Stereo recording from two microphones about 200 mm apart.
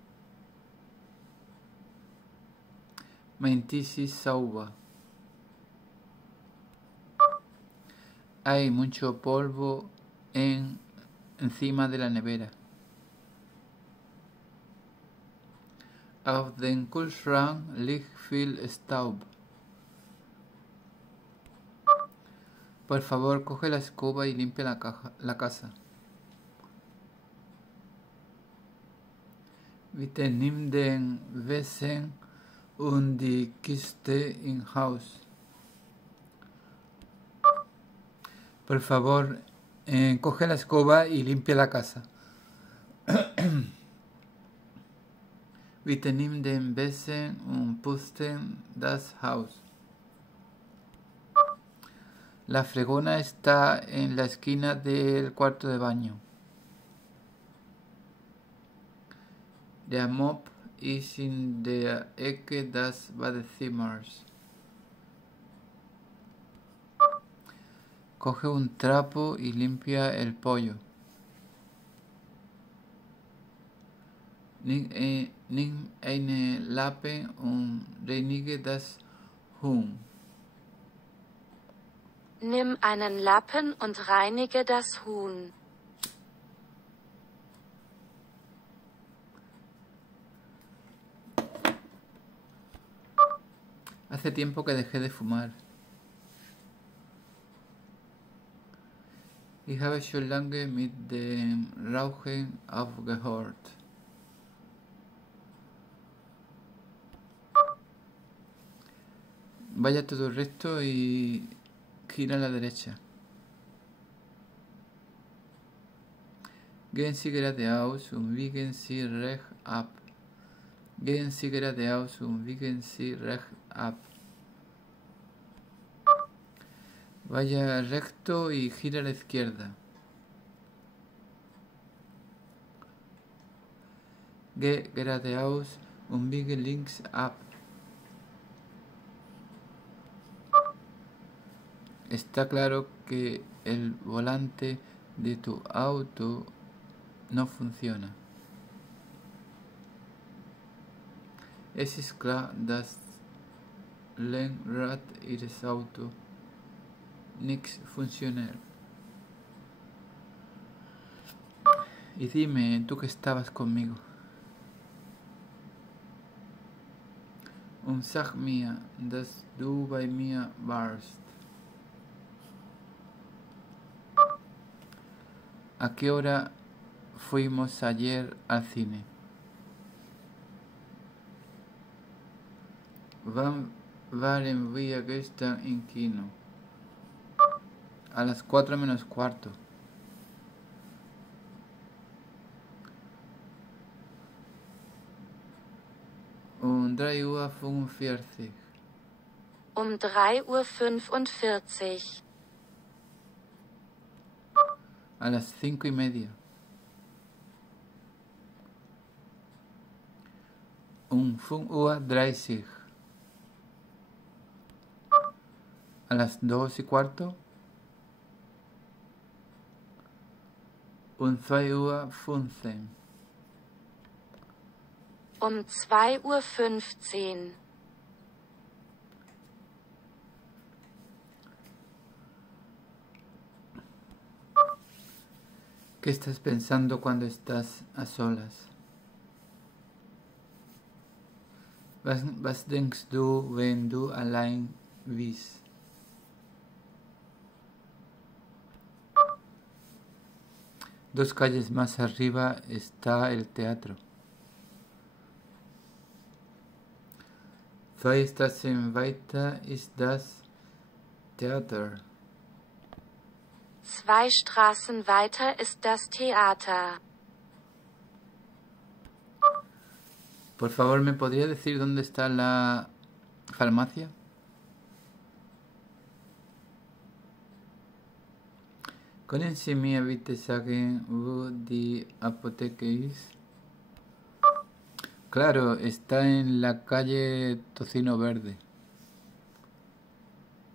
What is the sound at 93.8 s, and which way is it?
Speech, 5° left (ahead or behind).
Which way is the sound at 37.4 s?
5° left (ahead or behind).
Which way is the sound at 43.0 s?
10° left (ahead or behind).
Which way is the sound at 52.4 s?
10° left (ahead or behind).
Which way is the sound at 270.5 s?
5° left (ahead or behind).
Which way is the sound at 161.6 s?
5° left (ahead or behind).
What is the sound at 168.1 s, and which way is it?
Speech, 10° left (ahead or behind).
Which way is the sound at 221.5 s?
5° left (ahead or behind).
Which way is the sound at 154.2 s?
5° left (ahead or behind).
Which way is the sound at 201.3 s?
5° left (ahead or behind).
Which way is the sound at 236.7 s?
10° left (ahead or behind).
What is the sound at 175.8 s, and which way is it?
Speech, 5° left (ahead or behind).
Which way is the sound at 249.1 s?
5° left (ahead or behind).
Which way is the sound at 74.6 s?
5° left (ahead or behind).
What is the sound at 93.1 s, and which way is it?
Telephone dialing, 5° left (ahead or behind).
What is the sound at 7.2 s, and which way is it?
Telephone dialing, 5° left (ahead or behind).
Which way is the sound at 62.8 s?
30° left (ahead or behind).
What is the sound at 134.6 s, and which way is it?
Speech, 5° left (ahead or behind).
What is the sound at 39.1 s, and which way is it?
Speech, 10° left (ahead or behind).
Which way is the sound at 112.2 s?
5° left (ahead or behind).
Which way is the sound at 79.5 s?
10° left (ahead or behind).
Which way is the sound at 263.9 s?
5° left (ahead or behind).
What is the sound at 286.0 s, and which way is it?
Speech, 5° left (ahead or behind).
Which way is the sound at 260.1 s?
30° left (ahead or behind).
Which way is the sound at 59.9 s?
10° left (ahead or behind).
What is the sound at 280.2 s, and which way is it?
Speech, 30° left (ahead or behind).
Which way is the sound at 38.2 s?
10° left (ahead or behind).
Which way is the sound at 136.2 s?
30° left (ahead or behind).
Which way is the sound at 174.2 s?
5° left (ahead or behind).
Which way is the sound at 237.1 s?
30° left (ahead or behind).